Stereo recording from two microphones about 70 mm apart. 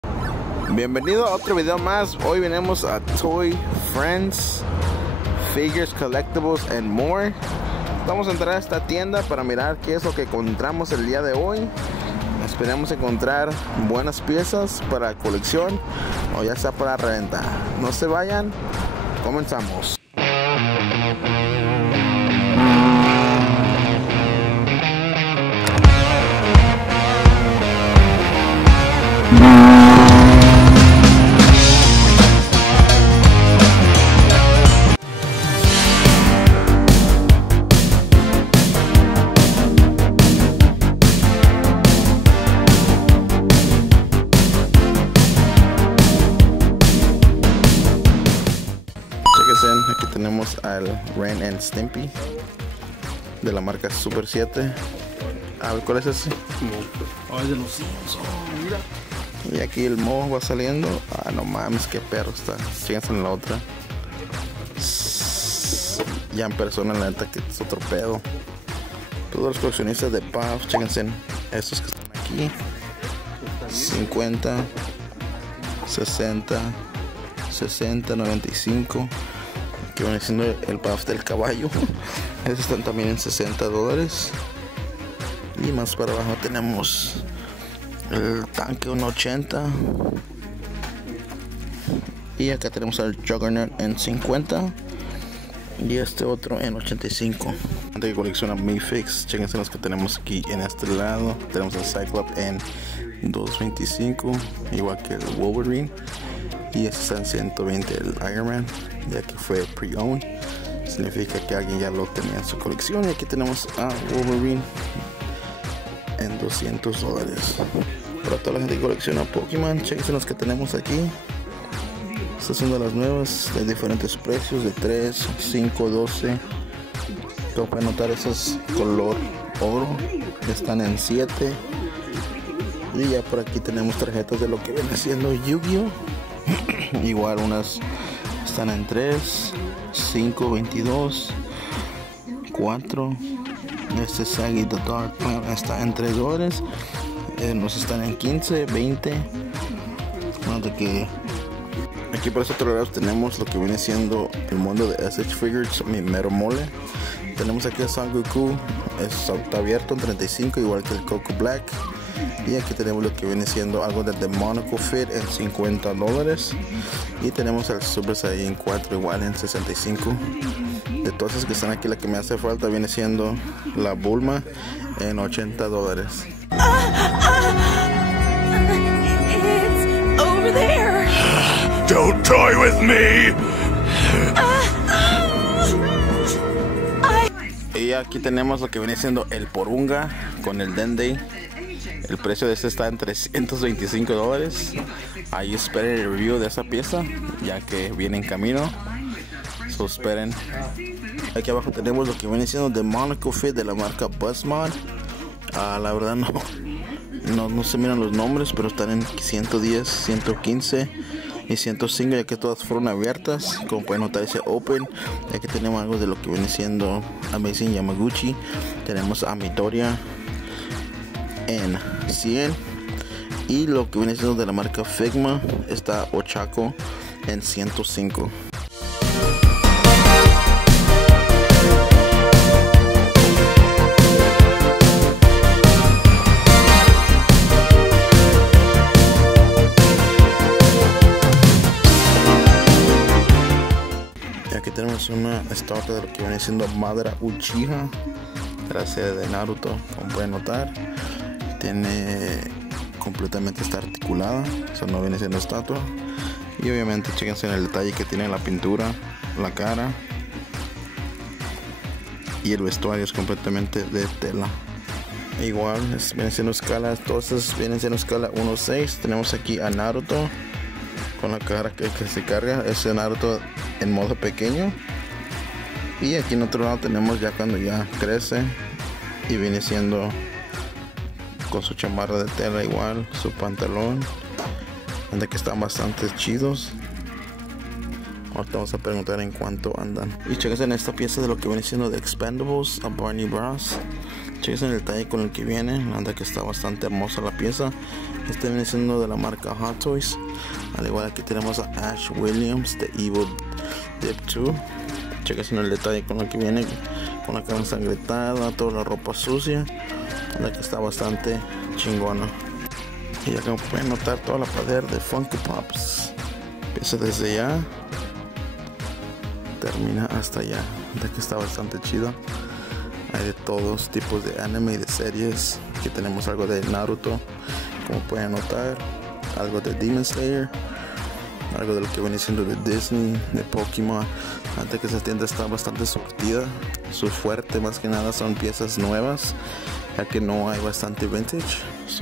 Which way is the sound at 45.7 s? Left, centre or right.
Centre.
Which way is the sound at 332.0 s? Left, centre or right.
Right.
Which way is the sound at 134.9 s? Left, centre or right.
Right.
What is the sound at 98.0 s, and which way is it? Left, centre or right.
Speech, centre.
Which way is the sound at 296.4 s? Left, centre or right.
Centre.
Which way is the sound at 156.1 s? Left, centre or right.
Right.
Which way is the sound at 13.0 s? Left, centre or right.
Right.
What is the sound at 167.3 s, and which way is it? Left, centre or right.
Speech, right.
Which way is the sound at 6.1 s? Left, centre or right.
Right.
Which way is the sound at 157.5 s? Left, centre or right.
Right.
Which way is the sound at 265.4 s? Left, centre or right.
Centre.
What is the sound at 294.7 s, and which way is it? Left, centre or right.
Speech, right.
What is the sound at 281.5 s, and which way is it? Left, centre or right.
Speech, centre.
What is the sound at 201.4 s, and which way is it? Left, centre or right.
Speech, right.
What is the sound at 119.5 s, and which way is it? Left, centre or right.
Speech, centre.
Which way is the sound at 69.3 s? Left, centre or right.
Right.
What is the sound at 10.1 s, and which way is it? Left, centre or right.
Speech, right.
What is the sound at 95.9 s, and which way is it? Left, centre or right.
Speech, left.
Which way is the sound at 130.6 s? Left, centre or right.
Centre.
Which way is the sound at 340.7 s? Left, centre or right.
Right.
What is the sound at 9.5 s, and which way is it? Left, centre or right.
Speech, right.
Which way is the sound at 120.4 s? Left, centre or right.
Right.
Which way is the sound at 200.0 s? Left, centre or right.
Right.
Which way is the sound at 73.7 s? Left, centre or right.
Centre.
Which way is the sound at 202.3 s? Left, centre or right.
Right.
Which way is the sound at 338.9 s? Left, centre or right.
Right.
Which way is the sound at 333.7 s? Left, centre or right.
Right.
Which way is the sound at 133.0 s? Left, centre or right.
Right.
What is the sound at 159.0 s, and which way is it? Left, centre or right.
Speech, right.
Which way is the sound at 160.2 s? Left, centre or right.
Right.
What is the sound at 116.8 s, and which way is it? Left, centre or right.
Speech, right.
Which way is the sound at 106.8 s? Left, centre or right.
Right.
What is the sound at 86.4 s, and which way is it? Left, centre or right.
Speech, centre.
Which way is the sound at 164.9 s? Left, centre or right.
Right.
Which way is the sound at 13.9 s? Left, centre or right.
Right.